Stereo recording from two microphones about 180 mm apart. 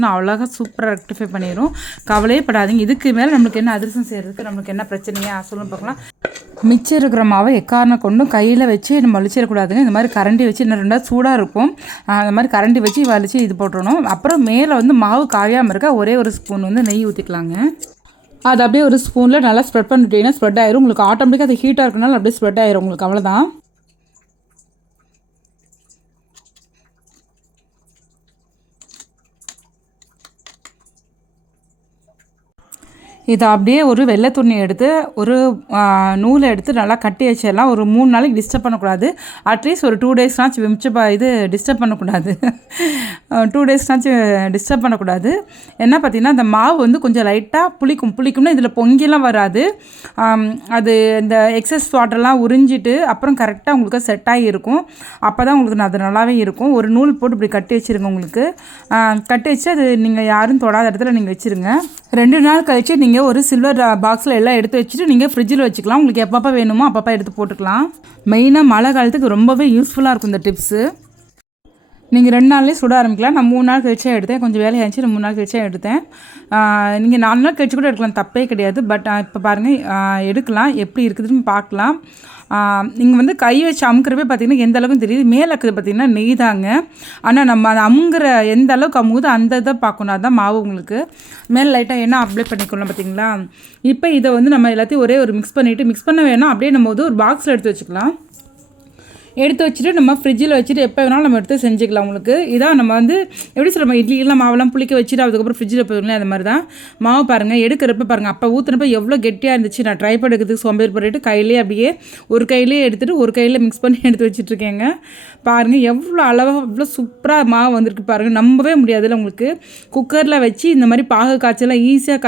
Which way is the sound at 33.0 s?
10° right (ahead or behind).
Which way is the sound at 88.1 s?
5° right (ahead or behind).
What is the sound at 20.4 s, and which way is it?
Speech, 30° right (ahead or behind).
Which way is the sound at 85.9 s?
5° left (ahead or behind).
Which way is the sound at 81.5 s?
Centre (ahead or behind).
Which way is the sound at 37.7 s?
5° left (ahead or behind).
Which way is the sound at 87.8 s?
10° left (ahead or behind).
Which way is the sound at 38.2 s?
15° right (ahead or behind).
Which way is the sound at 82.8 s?
5° left (ahead or behind).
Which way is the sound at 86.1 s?
5° right (ahead or behind).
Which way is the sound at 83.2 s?
5° right (ahead or behind).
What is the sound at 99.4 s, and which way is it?
Speech, 10° right (ahead or behind).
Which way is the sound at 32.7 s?
20° right (ahead or behind).